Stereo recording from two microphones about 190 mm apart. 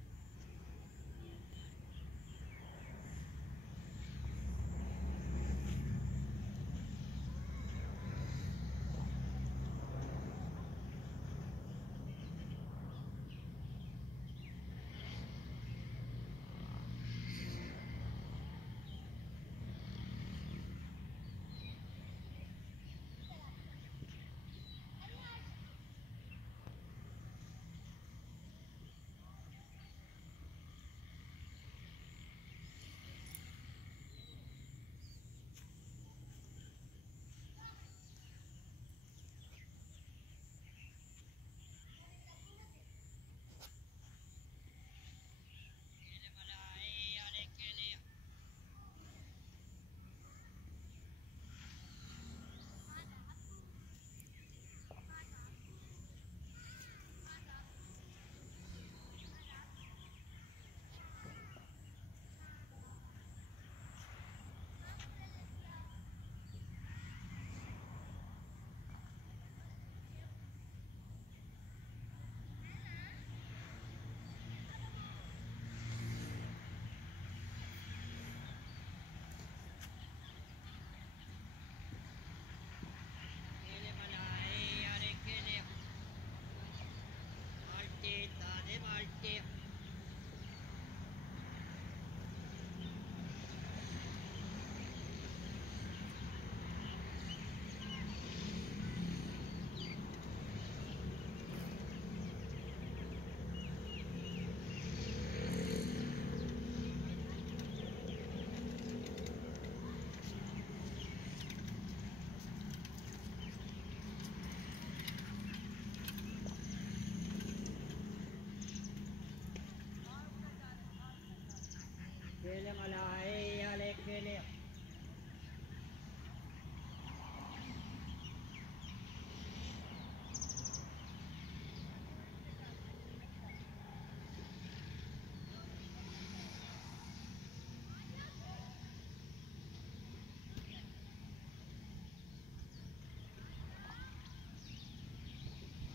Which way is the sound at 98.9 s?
50° left (ahead or behind).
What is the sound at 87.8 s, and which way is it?
Vehicle, 55° right (ahead or behind).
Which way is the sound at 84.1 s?
55° right (ahead or behind).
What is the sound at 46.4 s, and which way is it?
Vehicle, 40° right (ahead or behind).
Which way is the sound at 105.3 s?
55° left (ahead or behind).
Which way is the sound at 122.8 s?
45° left (ahead or behind).